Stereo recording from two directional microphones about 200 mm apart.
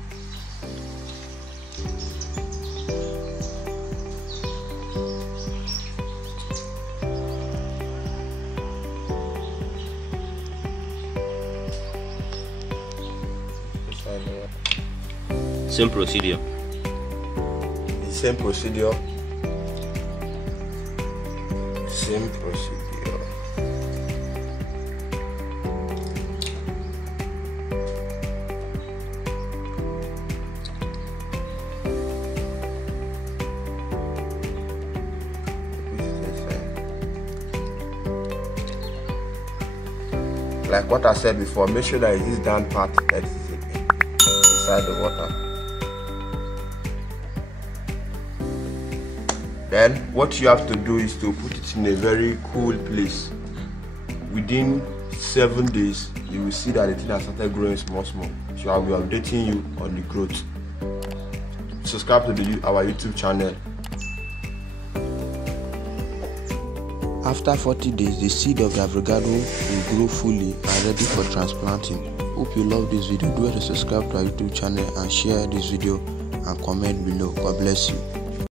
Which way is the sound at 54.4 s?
10° left (ahead or behind).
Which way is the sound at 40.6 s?
5° left (ahead or behind).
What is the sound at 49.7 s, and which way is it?
Speech, 5° left (ahead or behind).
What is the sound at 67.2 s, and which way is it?
Speech, 30° right (ahead or behind).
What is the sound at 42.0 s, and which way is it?
Speech, 15° left (ahead or behind).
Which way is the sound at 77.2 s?
25° right (ahead or behind).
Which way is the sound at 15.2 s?
Centre (ahead or behind).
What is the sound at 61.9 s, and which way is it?
Speech, 20° left (ahead or behind).